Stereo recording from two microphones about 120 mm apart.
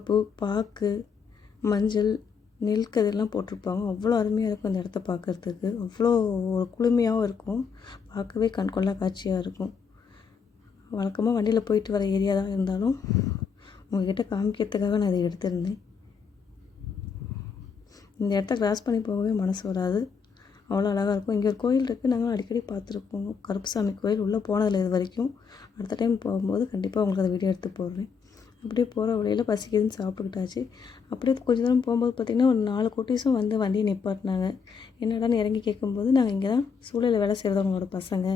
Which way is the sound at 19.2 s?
35° left (ahead or behind).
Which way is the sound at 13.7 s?
40° left (ahead or behind).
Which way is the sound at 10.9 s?
35° left (ahead or behind).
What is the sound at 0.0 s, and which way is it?
Speech, 40° left (ahead or behind).